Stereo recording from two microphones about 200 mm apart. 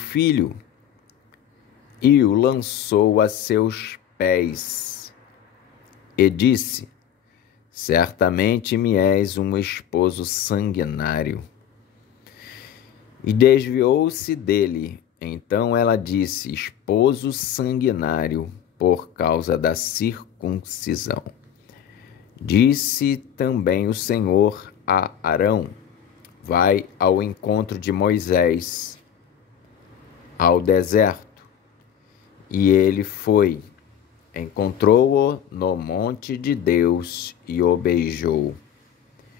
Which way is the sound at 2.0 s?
55° left (ahead or behind).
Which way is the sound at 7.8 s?
45° left (ahead or behind).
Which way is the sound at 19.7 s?
50° left (ahead or behind).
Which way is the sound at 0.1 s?
55° left (ahead or behind).